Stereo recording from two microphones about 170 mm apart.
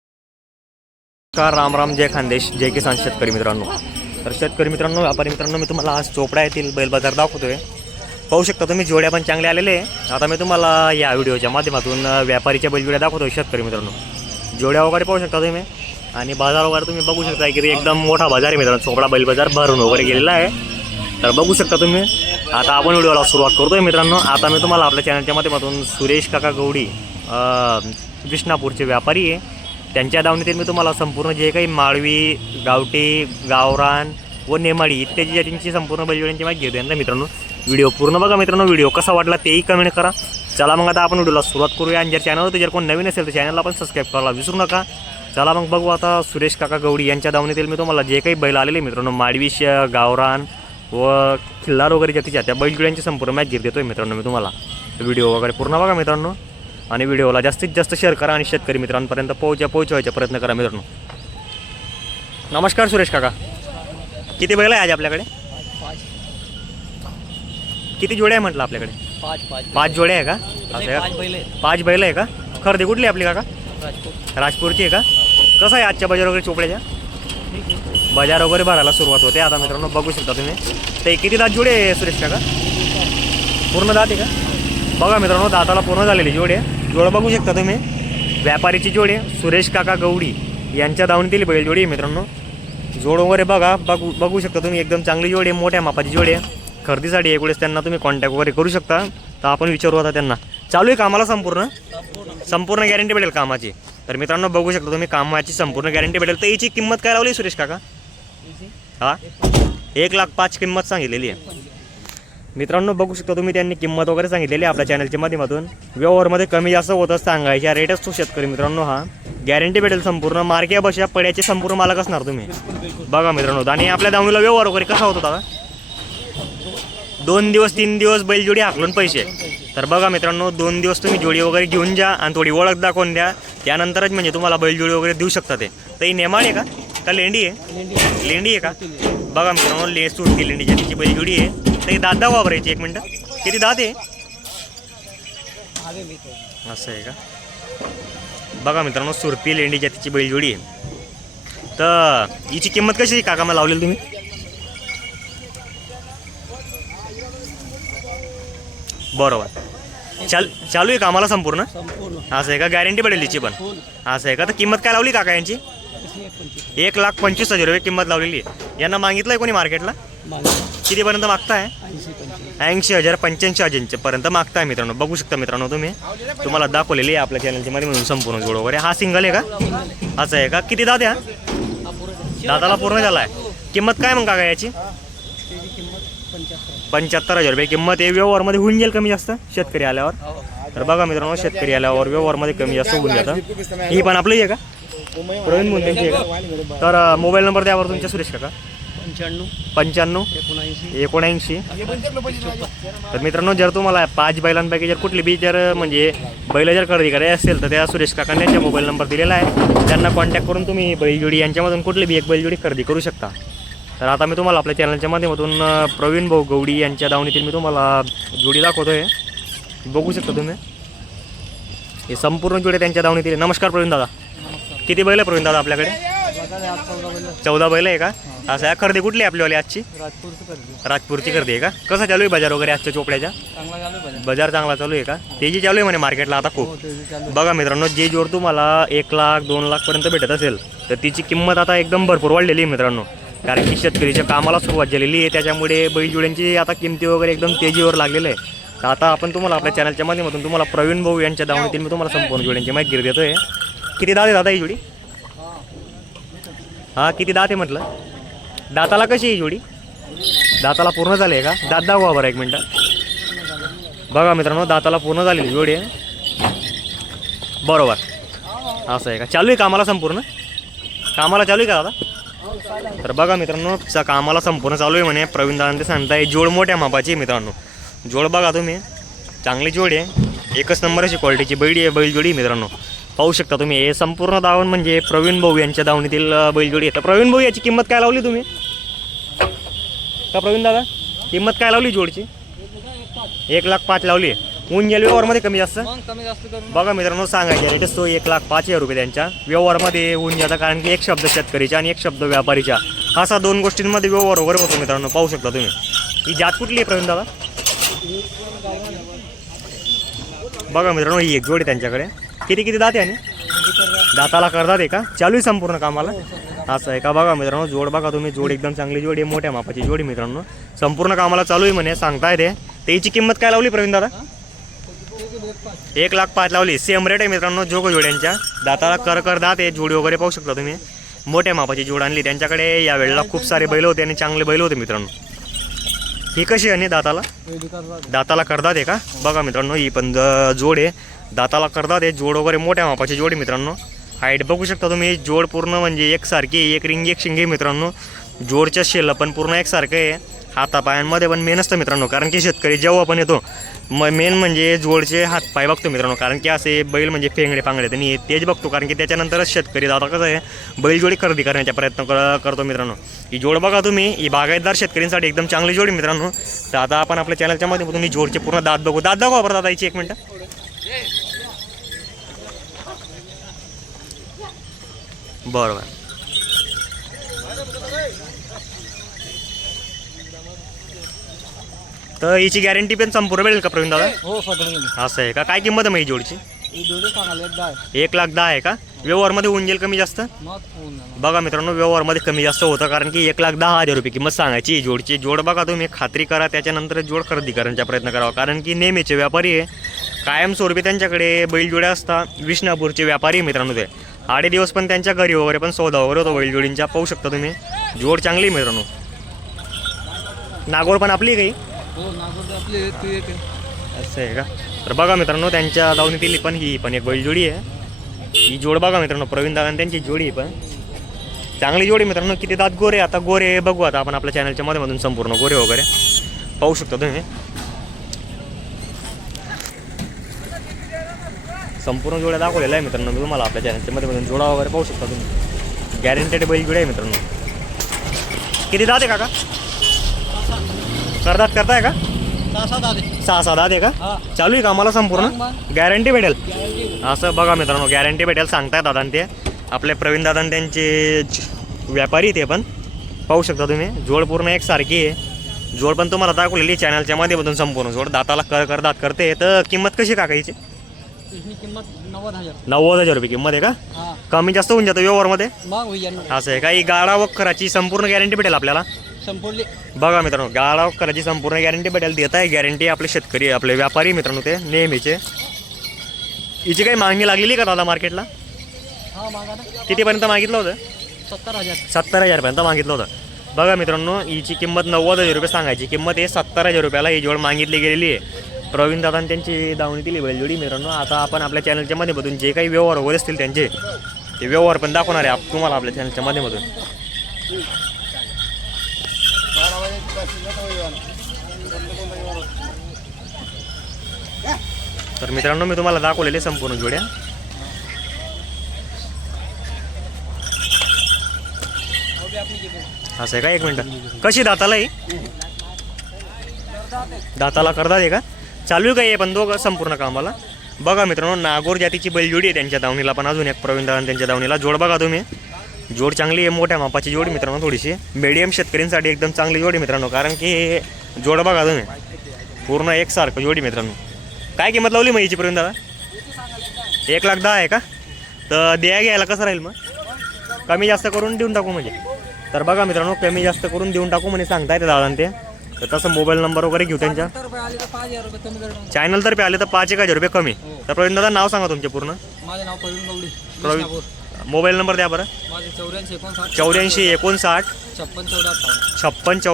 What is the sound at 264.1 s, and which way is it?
Speech, 5° left (ahead or behind).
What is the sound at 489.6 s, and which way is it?
Speech, 20° left (ahead or behind).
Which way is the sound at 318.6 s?
10° right (ahead or behind).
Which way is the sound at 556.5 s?
Centre (ahead or behind).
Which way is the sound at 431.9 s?
Centre (ahead or behind).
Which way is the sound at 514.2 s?
10° left (ahead or behind).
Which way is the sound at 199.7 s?
10° left (ahead or behind).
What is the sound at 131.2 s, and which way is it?
Speech, 5° left (ahead or behind).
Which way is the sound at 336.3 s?
15° left (ahead or behind).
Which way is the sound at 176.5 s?
5° left (ahead or behind).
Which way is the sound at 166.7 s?
5° left (ahead or behind).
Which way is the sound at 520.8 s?
Centre (ahead or behind).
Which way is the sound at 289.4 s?
55° left (ahead or behind).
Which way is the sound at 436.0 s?
5° left (ahead or behind).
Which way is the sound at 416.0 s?
5° left (ahead or behind).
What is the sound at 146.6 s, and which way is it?
Speech, 5° left (ahead or behind).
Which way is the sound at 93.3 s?
5° left (ahead or behind).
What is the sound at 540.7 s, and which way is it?
Speech, centre (ahead or behind).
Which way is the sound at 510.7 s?
35° right (ahead or behind).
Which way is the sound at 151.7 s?
Centre (ahead or behind).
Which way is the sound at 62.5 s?
5° left (ahead or behind).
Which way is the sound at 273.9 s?
5° left (ahead or behind).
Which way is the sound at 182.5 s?
Centre (ahead or behind).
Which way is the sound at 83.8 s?
Centre (ahead or behind).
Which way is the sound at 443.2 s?
25° left (ahead or behind).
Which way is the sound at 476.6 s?
15° left (ahead or behind).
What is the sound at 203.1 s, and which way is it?
Speech, 10° left (ahead or behind).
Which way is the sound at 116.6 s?
5° left (ahead or behind).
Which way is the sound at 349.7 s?
Centre (ahead or behind).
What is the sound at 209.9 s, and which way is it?
Speech, centre (ahead or behind).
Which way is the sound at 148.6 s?
Centre (ahead or behind).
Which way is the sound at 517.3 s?
25° left (ahead or behind).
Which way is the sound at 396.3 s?
5° left (ahead or behind).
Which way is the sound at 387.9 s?
Centre (ahead or behind).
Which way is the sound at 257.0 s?
10° left (ahead or behind).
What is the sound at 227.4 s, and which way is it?
Speech, 5° left (ahead or behind).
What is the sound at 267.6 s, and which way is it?
Speech, centre (ahead or behind).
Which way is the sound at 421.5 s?
10° left (ahead or behind).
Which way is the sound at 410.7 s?
15° left (ahead or behind).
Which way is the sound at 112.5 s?
5° left (ahead or behind).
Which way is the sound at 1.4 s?
Centre (ahead or behind).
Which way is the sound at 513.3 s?
25° left (ahead or behind).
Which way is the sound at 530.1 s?
Centre (ahead or behind).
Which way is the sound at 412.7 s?
75° left (ahead or behind).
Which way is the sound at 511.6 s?
40° right (ahead or behind).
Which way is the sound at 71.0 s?
15° left (ahead or behind).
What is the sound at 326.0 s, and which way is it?
Speech, 5° left (ahead or behind).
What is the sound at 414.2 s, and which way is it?
Speech, 10° right (ahead or behind).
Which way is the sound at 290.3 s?
10° right (ahead or behind).